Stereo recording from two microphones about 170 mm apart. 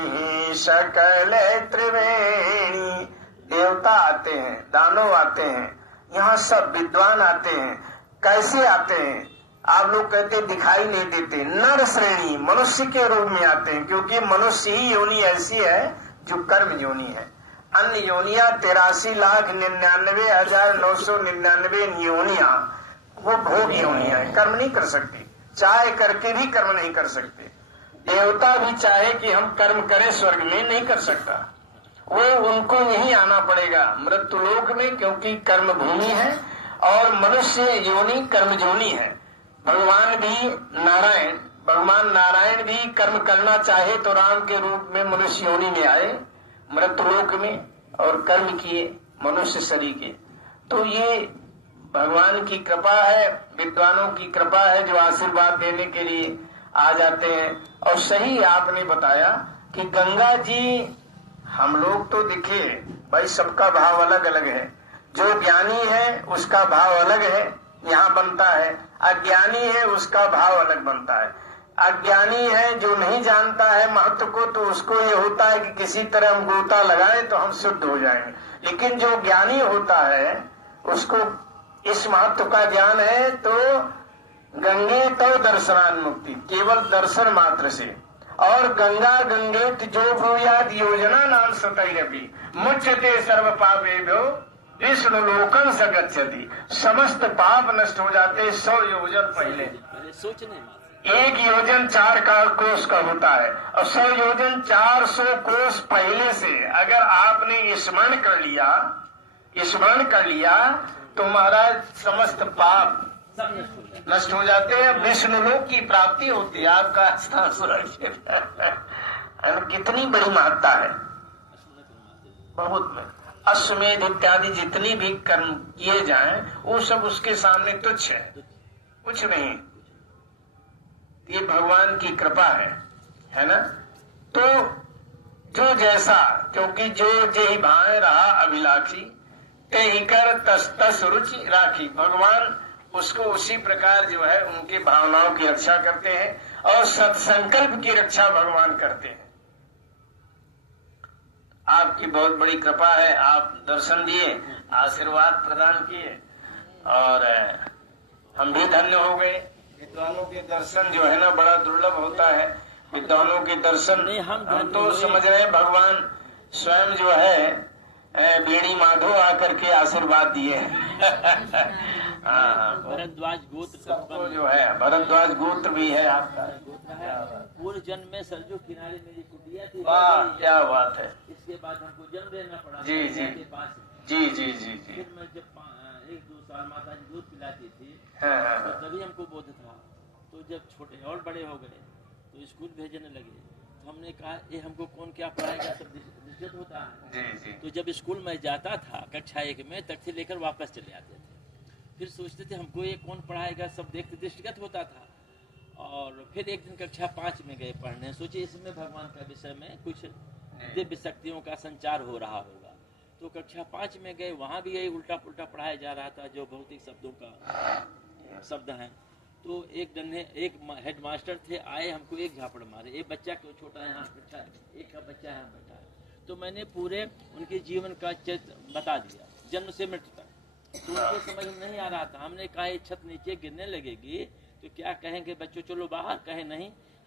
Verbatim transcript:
सकल त्रिवेणी। देवता आते हैं, दानव आते हैं, यहाँ सब विद्वान आते हैं। कैसे आते हैं? आप लोग कहते दिखाई नहीं देते। नर श्रेणी, मनुष्य के रूप में आते हैं, क्योंकि मनुष्य ही योनि ऐसी है जो कर्म योनि है। अन्य योनिया तिरासी लाख निन्यानवे हजार नौ सौ निन्यानवे योनिया वो भोग योनिया है, कर्म नहीं कर सकती, चाहे करके भी कर्म नहीं कर सकते। देवता भी चाहे कि हम कर्म करें स्वर्ग में, नहीं कर सकता, वो उनको नहीं आना पड़ेगा मृत्यु लोक में, क्योंकि कर्म भूमि है और मनुष्य योनि कर्म योनि है। भगवान भी नारायण भगवान नारायण भी कर्म करना चाहे तो राम के रूप में मनुष्य योनि में आए मृत्यु लोक में और कर्म किए मनुष्य शरीर के। तो ये भगवान की कृपा है, विद्वानों की कृपा है जो आशीर्वाद देने के लिए आ जाते हैं। और सही आपने बताया कि गंगा जी, हम लोग तो दिखे भाई सबका भाव अलग अलग है। जो ज्ञानी है उसका भाव अलग है, यहाँ बनता है। अज्ञानी है उसका भाव अलग बनता है। अज्ञानी है जो नहीं जानता है महत्व को, तो उसको ये होता है कि किसी तरह हम गोता लगाए तो हम शुद्ध हो जाएंगे। लेकिन जो ज्ञानी होता है उसको इस महत्व का ज्ञान है, तो गंगे तो दर्शनान मुक्ति, केवल दर्शन मात्र से। और गंगा गंगेत जो भूयाद योजना नाम सतैरपि मुच्यते सर्व पापेभ्यो विष्णु लोकं स गच्छति। समस्त पाप नष्ट हो जाते सौ योजन पहले। एक योजन चार कोस का होता है और सौ योजन चार सौ कोस पहले से अगर आपने स्मरण कर लिया स्मरण कर लिया तो महाराज समस्त पाप नष्ट हो जाते हैं। विष्णु लोक की प्राप्ति होती है, आपका स्थान सुरक्षित। कितनी बड़ी महत्ता है, बहुत में। अश्वमेध इत्यादि जितनी भी कर्म किए जाएं वो सब उसके सामने तुच्छ है, कुछ नहीं। ये भगवान की कृपा है, है ना। तो जो जैसा, क्योंकि जो जेहि भाए रहा अभिलाषी ते ही कर तस तस रुचि राखी। भगवान उसको उसी प्रकार जो है उनकी भावनाओं की रक्षा करते हैं और सत्संकल्प की रक्षा भगवान करते हैं। आपकी बहुत बड़ी कृपा है, आप दर्शन दिए, आशीर्वाद प्रदान किए और हम भी धन्य हो गए। विद्वानों के दर्शन जो है ना बड़ा दुर्लभ होता है। विद्वानों के दर्शन हम, हम तो समझ रहे हैं भगवान स्वयं जो है बेड़ी माधो आकर के आशीर्वाद दिए। भरद्वाज गोत्र सबको जो है, भरद्वाज गोत्र भी है आपका। पूर्व जन्म में सरजू किनारे मेरी कुटिया थी। वाह, क्या बात है। इसके बाद हमको जन्म लेना पड़ा। जी जी जी जी जी जी। फिर मैं जब एक दो साल माता जी दूध पिलाती थी तो तभी हमको बोध था। तो जब छोटे और बड़े हो गए तो स्कूल भेजने लगे, तो हमने कहा ये हमको कौन क्या पढ़ाएगा, सब दिक्कत होता है। जी जी। तो जब स्कूल में जाता था कक्षा एक में, तक से लेकर वापस चले आते थे। फिर सोचते थे हमको ये कौन पढ़ाएगा, सब देखते दृष्टिगत होता था। और फिर एक दिन कक्षा पाँच में गए पढ़ने, सोचे इसमें भगवान का विषय में कुछ दिव्य शक्तियों का संचार हो रहा होगा। तो कक्षा पाँच में गए, वहाँ भी यही उल्टा पुल्टा पढ़ाया जा रहा था जो भौतिक शब्दों का शब्द है। तो एक डन्ने एक हेडमास्टर थे, आए हमको एक झापड़ मारे। एक बच्चा क्यों छोटा है, यहाँ बैठा है, एक का बच्चा यहाँ बैठा है। तो मैंने पूरे उनके जीवन का चरित्र बता दिया, जन्म से मृत्यु तक। तो उनको समझ में नहीं आ रहा था। हमने कहा छत नीचे गिरने लगेगी तो क्या कहेंगे बच्चों, चलो बाहर, कहे नहीं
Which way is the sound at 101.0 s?
25° right (ahead or behind).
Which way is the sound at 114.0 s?
25° right (ahead or behind).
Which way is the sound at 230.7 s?
75° right (ahead or behind).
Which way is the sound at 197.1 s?
30° right (ahead or behind).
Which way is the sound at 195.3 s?
25° right (ahead or behind).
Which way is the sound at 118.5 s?
25° right (ahead or behind).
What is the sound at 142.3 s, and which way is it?
A man's voice, 35° right (ahead or behind).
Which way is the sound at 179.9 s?
30° right (ahead or behind).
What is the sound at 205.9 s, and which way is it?
A man's voice, centre (ahead or behind).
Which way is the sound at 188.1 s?
30° right (ahead or behind).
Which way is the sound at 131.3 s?
35° right (ahead or behind).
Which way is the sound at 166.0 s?
35° right (ahead or behind).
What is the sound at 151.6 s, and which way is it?
A man's voice, 35° right (ahead or behind).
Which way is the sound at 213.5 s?
Centre (ahead or behind).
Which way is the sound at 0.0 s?
25° right (ahead or behind).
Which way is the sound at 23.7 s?
20° right (ahead or behind).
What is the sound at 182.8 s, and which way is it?
A man's voice, 25° right (ahead or behind).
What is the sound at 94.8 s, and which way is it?
A man's voice, 25° right (ahead or behind).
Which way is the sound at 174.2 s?
35° right (ahead or behind).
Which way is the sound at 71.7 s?
20° right (ahead or behind).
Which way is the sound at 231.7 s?
Centre (ahead or behind).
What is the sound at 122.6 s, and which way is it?
A man's voice, 25° right (ahead or behind).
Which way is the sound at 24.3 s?
20° right (ahead or behind).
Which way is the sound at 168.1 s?
35° right (ahead or behind).